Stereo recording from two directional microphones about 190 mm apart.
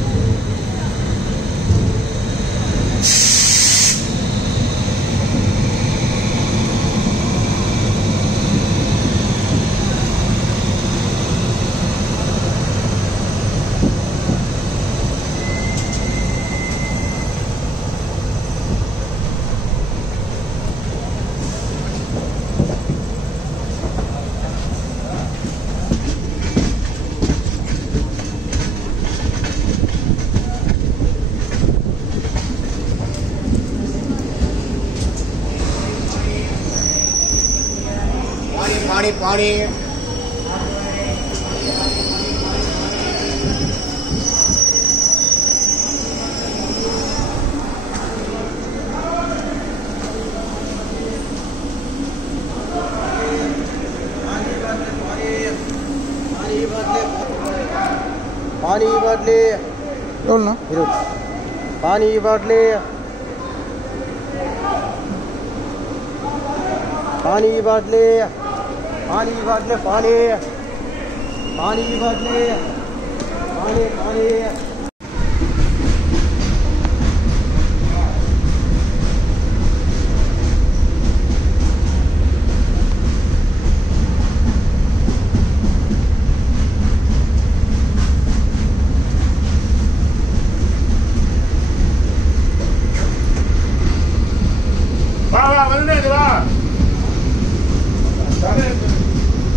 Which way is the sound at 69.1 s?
10° right (ahead or behind).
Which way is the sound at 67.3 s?
15° left (ahead or behind).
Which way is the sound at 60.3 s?
30° right (ahead or behind).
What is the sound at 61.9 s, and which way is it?
Speech, 5° right (ahead or behind).